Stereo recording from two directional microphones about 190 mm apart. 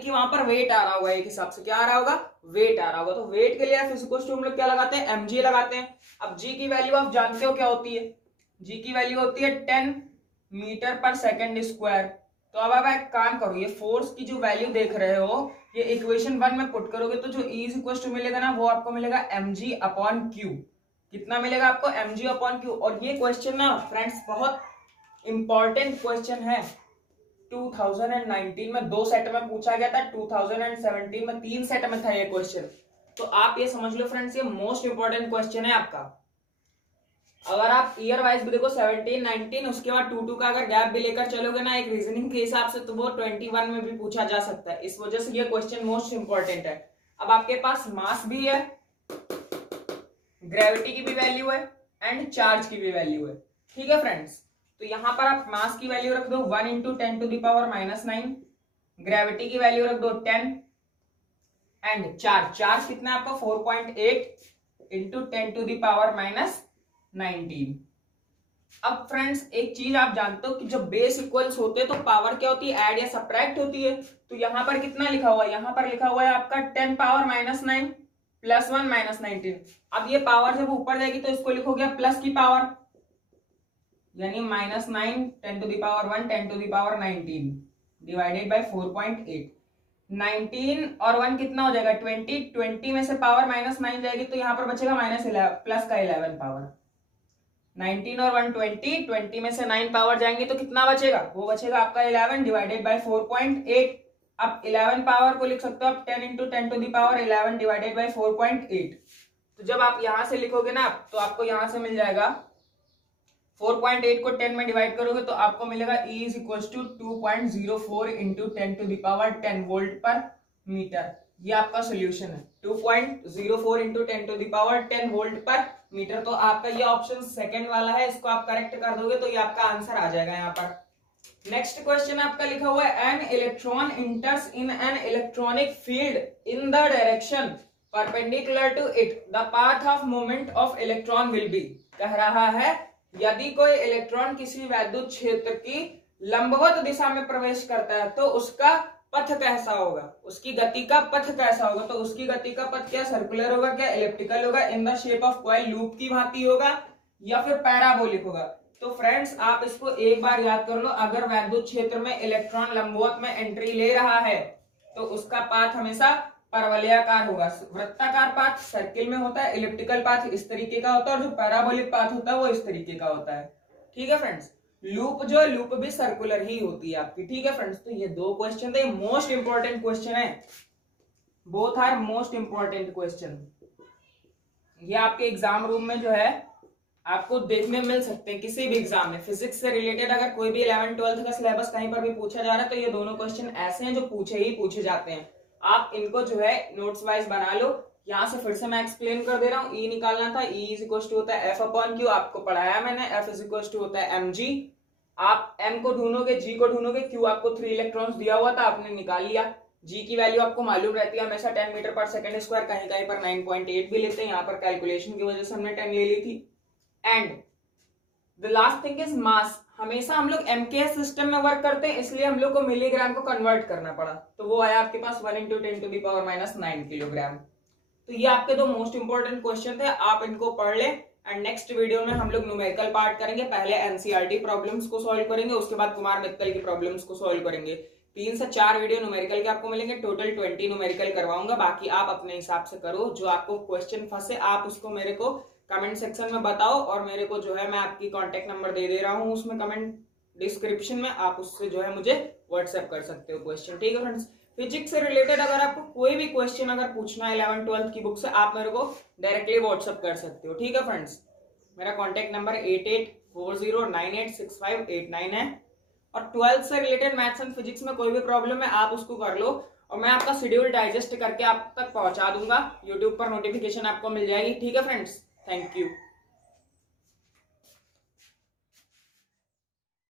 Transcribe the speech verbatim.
कि वहां पर वेट आ रहा होगा, एक हिसाब से क्या आ रहा होगा, वेट आ रहा होगा। तो वेट के लिए एफ इज इक्वल टू हम लोग क्या लगाते हैं, एमजी लगाते हैं। अब जी की वैल्यू आप जानते हो क्या होती है, जी की वैल्यू होती है टेन मीटर पर सेकेंड स्क्वायर। तो अब आप एक काम करो, ये फोर्स की जो वैल्यू देख रहे हो ये इक्वेशन वन में पुट करोगे तो जो ई इज इक्वल टू मिलेगा ना वो आपको मिलेगा एम जी अपॉन क्यू। कितना मिलेगा आपको, एम जी अपॉन क्यू। और ये क्वेश्चन ना फ्रेंड्स बहुत इंपॉर्टेंट क्वेश्चन है, टू थाउजेंड नाइनटीन में दो सेट में पूछा गया था, टू थाउजेंड सेवेंटीन में तीन सेट में था ये क्वेश्चन। तो आप ये समझ लो फ्रेंड्स ये मोस्ट इंपॉर्टेंट क्वेश्चन है आपका। अगर आप ईयर वाइज भी देखो सेवनटीन नाइनटीन उसके बाद टू टू का अगर गैप भी लेकर चलोगे ना एक रीजनिंग के हिसाब से तो वो ट्वेंटी वन में भी पूछा जा सकता है। इस वजह से ये क्वेश्चन मोस्ट इंपॉर्टेंट है। अब आपके पास मास भी है, ग्रेविटी की भी वैल्यू है एंड चार्ज की भी वैल्यू है, ठीक है फ्रेंड्स। तो यहां पर आप मास की वैल्यू रख दो one into ten to the power minus nine, gravity की वैल्यू रख दो टेन एंड चार्ज चार्ज कितना है आपका four point eight into ten to the power minus nineteen. अब फ्रेंड्स एक चीज आप जानते हो कि जब बेस इक्वल्स होते हैं तो पावर क्या होती है, ऐड या सब्ट्रैक्ट होती है। तो यहां पर कितना लिखा हुआ है, यहां पर लिखा हुआ है आपका ten power minus nine plus one minus nineteen. अब ये पावर जब ऊपर जाएगी तो इसको लिखोगे प्लस की पावर, यानी minus nine ten to the power one ten to the power nineteen divided by four point eight. Nineteen और वन कितना हो जाएगा ट्वेंटी, ट्वेंटी में से पावर माइनस नाइन जाएगी तो यहाँ पर बचेगा माइनस प्लस का इलेवन पावर। नाइनटीन और वन ट्वेंटी, ट्वेंटी में से नाइन पावर जाएंगे तो कितना बचेगा, वो बचेगा आपका eleven divided by four point eight. अब इलेवन पावर को लिख सकते हो आप ten into ten to the power eleven divided by four point eight. तो जब आप यहां से लिखोगे ना तो आपको यहां से मिल जाएगा फोर पॉइंट एट को टेन में डिवाइड करोगे तो आपको मिलेगा E is equal to two point zero four into ten to the power ten volt पर मीटर। ये आपका सोल्यूशन है, two point zero four into ten to the power ten volt पर मीटर। तो आपका ये ऑप्शन सेकंड वाला है, इसको आप करेक्ट कर दोगे तो ये आपका आंसर आ जाएगा यहाँ पर। नेक्स्ट क्वेश्चन आपका लिखा हुआ है an electron इंटर्स in an electronic field in the direction perpendicular to it, the path of movement of electron will be. कह रहा है यदि कोई इलेक्ट्रॉन किसी वैद्युत क्षेत्र की लंबवत दिशा में प्रवेश करता है तो उसका पथ कैसा होगा, उसकी गति का पथ कैसा होगा। तो उसकी गति का पथ क्या सर्कुलर होगा, क्या इलिप्टिकल होगा, in the shape of coil loop की भांति होगा या फिर पैराबोलिक होगा। तो फ्रेंड्स आप इसको एक बार याद कर लो, अगर वैद्युत क्षेत्र में इलेक्ट्रॉन लंबवत में एंट्री ले रहा है तो उसका पाथ हमेशा परवलयाकार होगा। वृत्ताकार पाथ सर्किल में होता है, इलिप्टिकल पाथ इस तरीके का होता है और जो पैराबोलिक पाथ होता है वो इस तरीके का होता है, ठीक है फ्रेंड्स। लूप जो लूप भी सर्कुलर ही होती है आपकी, ठीक है फ्रेंड्स। तो ये दो क्वेश्चन थे, मोस्ट इंपॉर्टेंट क्वेश्चन है, both are most important question. ये आपके एग्जाम रूम में जो है आपको देखने मिल सकते हैं किसी भी एग्जाम में। फिजिक्स से रिलेटेड अगर कोई भी इलेवन ट्वेल्थ का सिलेबस कहीं पर भी पूछा जा रहा है तो ये दोनों क्वेश्चन ऐसे हैं जो पूछे ही पूछे जाते हैं। आप इनको जो है नोट्स वाइज बना लो। यहां से फिर से मैं एक्सप्लेन कर दे रहा हूं, ई निकालना था, ई इज इक्वल टू होता है एफ अपॉन क्यू, आपको पढ़ाया मैंने, एफ इज इक्वल टू होता है एम जी। आप एम को ढूंढोगे, जी को ढूंढोगे, क्यू आपको थ्री इलेक्ट्रॉन्स दिया हुआ था आपने निकाल लिया। जी की वैल्यू आपको मालूम रहती है हमेशा टेन मीटर पर सेकंड स्क्वायर, कहीं कहीं पर नाइन पॉइंट एट भी लेते हैं, यहाँ पर कैलकुलेशन की वजह से हमने टेन ले ली थी। And the last thing is mass. हमेशा हम लोग एमकेएस सिस्टम में वर्क करते हैं इसलिए हम लोग को मिलीग्राम को कन्वर्ट करना पड़ा, तो वो आया आपके पास one into ten to the power minus nine kilogram. तो ये आपके दो मोस्ट इंपॉर्टेंट क्वेश्चन थे, आप इनको पढ़ ले। एंड नेक्स्ट वीडियो में हम लोग न्यूमेरिकल पार्ट करेंगे, पहले एनसीईआरटी प्रॉब्लम्स को सॉल्व करेंगे, उसके बाद कुमार मित्तल की प्रॉब्लम्स को सॉल्व करेंगे। तीन से चार वीडियो न्यूमेरिकल के आपको मिलेंगे, टोटल ट्वेंटी न्यूमेरिकल करवाऊंगा, बाकी आप अपने हिसाब से करो। जो आपको क्वेश्चन फंसे आप उसको मेरे को कमेंट सेक्शन में बताओ, और मेरे को जो है मैं आपकी कॉन्टेक्ट नंबर दे दे रहा हूँ उसमें कमेंट डिस्क्रिप्शन में, आप उससे जो है मुझे व्हाट्सएप कर सकते हो क्वेश्चन, ठीक है फ्रेंड्स। फिजिक्स से रिलेटेड अगर आपको कोई भी क्वेश्चन अगर पूछना है इलेवन ट्वेल्थ की बुक से, आप मेरे को डायरेक्टली व्हाट्सएप कर सकते हो, ठीक है फ्रेंड्स। मेरा contact number eight eight four zero nine eight six five eight nine है। और ट्वेल्थ से रिलेटेड मैथ्स एंड फिजिक्स में कोई भी प्रॉब्लम है आप उसको कर लो, और मैं आपका शेड्यूल डाइजेस्ट करके आप तक पहुंचा दूंगा, यूट्यूब पर नोटिफिकेशन आपको मिल जाएगी, ठीक है फ्रेंड्स। Thank you.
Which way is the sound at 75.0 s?
Centre (ahead or behind).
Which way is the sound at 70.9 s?
15° left (ahead or behind).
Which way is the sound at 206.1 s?
15° left (ahead or behind).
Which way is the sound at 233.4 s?
35° left (ahead or behind).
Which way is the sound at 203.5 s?
20° left (ahead or behind).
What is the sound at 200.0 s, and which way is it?
Speech, 20° left (ahead or behind).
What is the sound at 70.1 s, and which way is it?
Speech, centre (ahead or behind).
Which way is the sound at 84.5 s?
5° right (ahead or behind).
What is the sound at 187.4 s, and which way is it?
A woman's voice, 30° left (ahead or behind).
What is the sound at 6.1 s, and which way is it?
A man's voice, 10° left (ahead or behind).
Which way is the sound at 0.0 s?
35° left (ahead or behind).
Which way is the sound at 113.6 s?
Centre (ahead or behind).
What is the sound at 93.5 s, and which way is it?
A woman's voice, centre (ahead or behind).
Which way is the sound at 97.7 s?
Centre (ahead or behind).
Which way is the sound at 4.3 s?
20° left (ahead or behind).